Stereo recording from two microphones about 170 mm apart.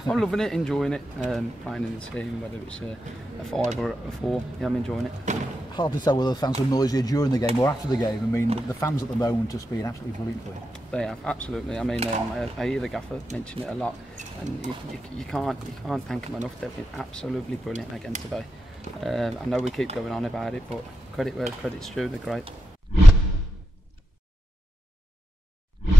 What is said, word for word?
I'm loving it, enjoying it, um, playing in the team, whether it's a, a five or a four. Yeah, I'm enjoying it. Hard to tell whether the fans were noisier during the game or after the game. I mean, the, the fans at the moment have been absolutely brilliant for you. They have, absolutely. I mean, um, I, I hear the gaffer mention it a lot, and you, you, you can't you can't thank them enough. They've been absolutely brilliant again today. Um, I know we keep going on about it, but credit where credit's due. They're great.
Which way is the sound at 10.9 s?
5° left (ahead or behind).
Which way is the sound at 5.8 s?
25° left (ahead or behind).